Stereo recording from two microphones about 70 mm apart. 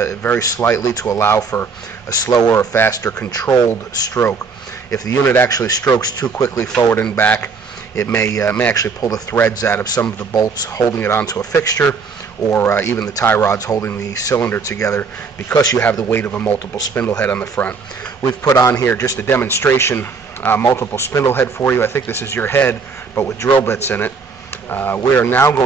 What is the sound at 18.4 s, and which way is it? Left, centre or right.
A man's voice, left.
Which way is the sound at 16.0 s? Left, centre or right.
Left.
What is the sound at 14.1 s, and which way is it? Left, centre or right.
A man's voice, left.